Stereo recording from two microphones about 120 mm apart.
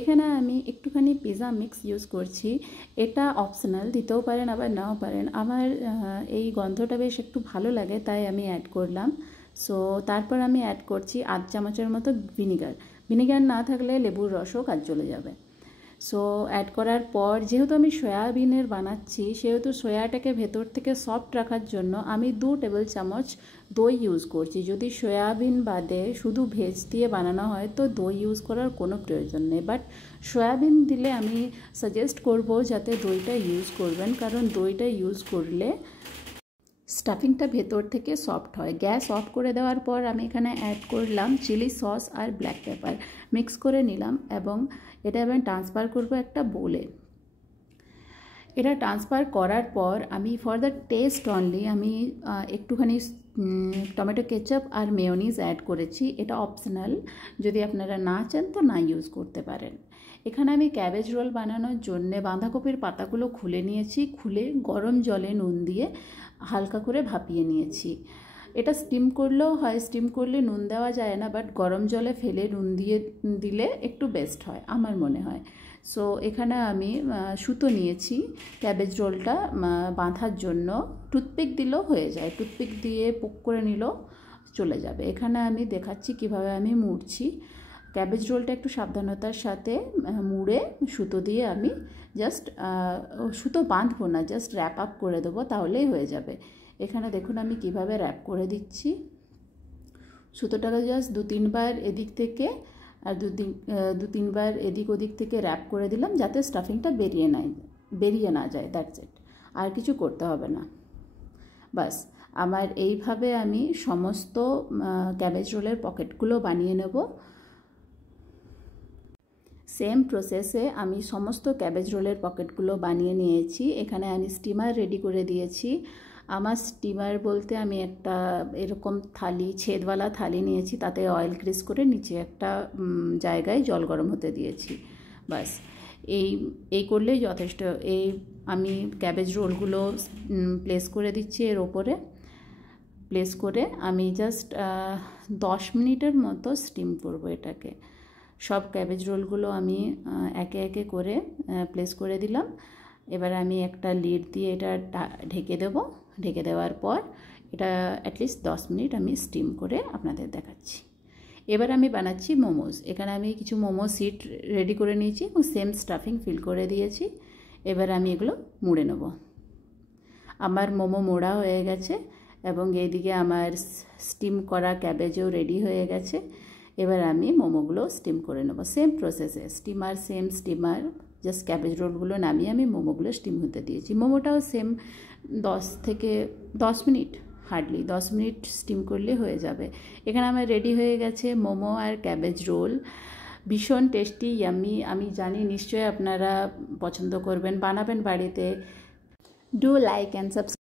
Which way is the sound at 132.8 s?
5° left (ahead or behind).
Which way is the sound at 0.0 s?
15° left (ahead or behind).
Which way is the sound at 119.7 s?
15° left (ahead or behind).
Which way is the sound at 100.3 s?
20° left (ahead or behind).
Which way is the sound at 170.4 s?
15° left (ahead or behind).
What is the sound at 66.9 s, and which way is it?
A woman's voice, 20° left (ahead or behind).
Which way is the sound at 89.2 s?
20° left (ahead or behind).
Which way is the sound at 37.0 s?
25° left (ahead or behind).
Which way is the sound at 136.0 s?
15° left (ahead or behind).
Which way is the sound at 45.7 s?
20° left (ahead or behind).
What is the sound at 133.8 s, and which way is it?
Speech, 15° left (ahead or behind).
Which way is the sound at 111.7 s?
25° left (ahead or behind).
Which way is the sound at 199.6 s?
15° left (ahead or behind).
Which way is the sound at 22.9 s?
10° left (ahead or behind).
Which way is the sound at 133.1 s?
15° left (ahead or behind).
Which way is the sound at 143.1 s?
10° left (ahead or behind).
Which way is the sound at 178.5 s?
15° left (ahead or behind).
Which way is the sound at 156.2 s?
15° left (ahead or behind).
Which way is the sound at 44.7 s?
20° left (ahead or behind).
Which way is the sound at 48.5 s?
15° left (ahead or behind).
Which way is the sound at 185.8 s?
20° left (ahead or behind).